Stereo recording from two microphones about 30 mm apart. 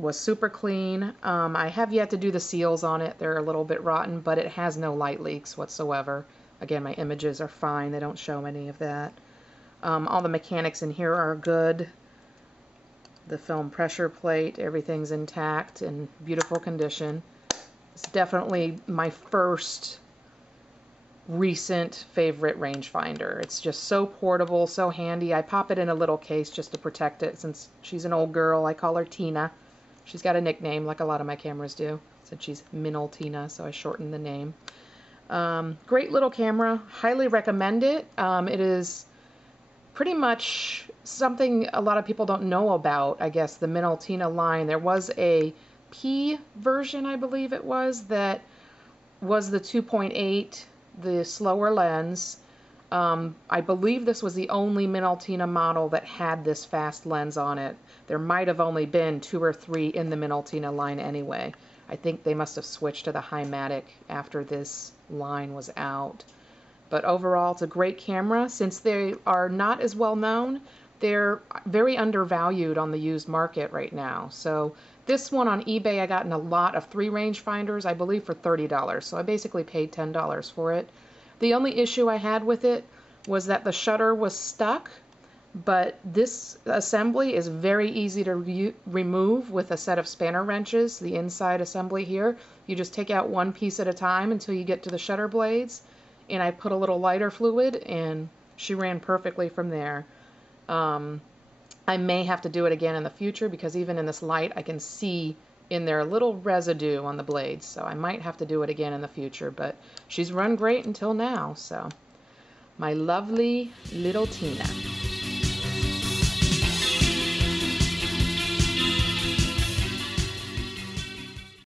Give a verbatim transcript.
was super clean. Um, I have yet to do the seals on it. They're a little bit rotten, but it has no light leaks whatsoever. Again, my images are fine. They don't show any of that. Um, all the mechanics in here are good. The film pressure plate, everything's intact and beautiful condition. It's definitely my first recent favorite rangefinder. It's just so portable, so handy. I pop it in a little case just to protect it since she's an old girl. I call her Tina. She's got a nickname like a lot of my cameras do, since she's Minnow Tina, so I shortened the name. Um, great little camera. Highly recommend it. Um, it is pretty much something a lot of people don't know about, I guess, the Minnow Tina line. There was a P version, I believe it was, that was the two point eight, the slower lens. Um, I believe this was the only Minnow Tina model that had this fast lens on it. There might have only been two or three in the Minnow Tina line anyway. I think they must have switched to the Himatic after this line was out. But overall, it's a great camera. Since they are not as well known, they're very undervalued on the used market right now. So this one on eBay, I got in a lot of three rangefinders, I believe for thirty dollars. So I basically paid ten dollars for it. The only issue I had with it was that the shutter was stuck, but this assembly is very easy to re remove with a set of spanner wrenches, the inside assembly here. You just take out one piece at a time until you get to the shutter blades, and I put a little lighter fluid, and she ran perfectly from there. Um, I may have to do it again in the future because even in this light I can see in there a little residue on the blades, so I might have to do it again in the future, but she's run great until now. So my lovely little Tina.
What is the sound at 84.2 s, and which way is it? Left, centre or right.
Speech, centre.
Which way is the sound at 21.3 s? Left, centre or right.
Centre.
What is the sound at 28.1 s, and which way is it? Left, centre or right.
Speech, right.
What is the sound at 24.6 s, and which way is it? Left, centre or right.
Speech, centre.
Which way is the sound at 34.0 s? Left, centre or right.
Centre.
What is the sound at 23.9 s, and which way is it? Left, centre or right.
Speech, centre.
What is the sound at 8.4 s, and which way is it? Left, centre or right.
Speech, right.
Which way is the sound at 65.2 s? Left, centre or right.
Centre.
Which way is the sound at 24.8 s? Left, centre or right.
Centre.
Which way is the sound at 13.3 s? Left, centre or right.
Centre.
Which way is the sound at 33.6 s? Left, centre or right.
Right.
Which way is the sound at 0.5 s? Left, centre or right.
Centre.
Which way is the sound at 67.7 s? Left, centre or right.
Right.